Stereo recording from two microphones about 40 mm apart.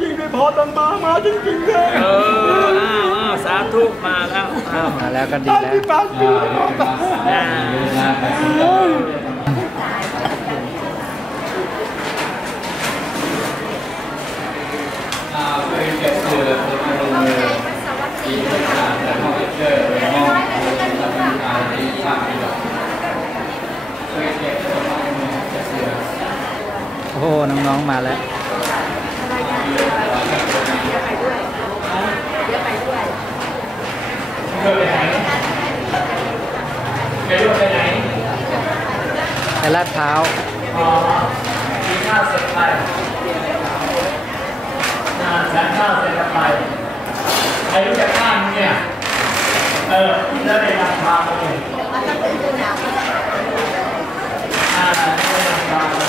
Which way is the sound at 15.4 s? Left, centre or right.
Centre.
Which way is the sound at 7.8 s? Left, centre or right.
Centre.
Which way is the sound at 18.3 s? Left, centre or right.
Centre.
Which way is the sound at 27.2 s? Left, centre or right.
Centre.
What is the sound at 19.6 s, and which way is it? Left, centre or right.
Chatter, centre.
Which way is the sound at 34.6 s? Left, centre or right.
Centre.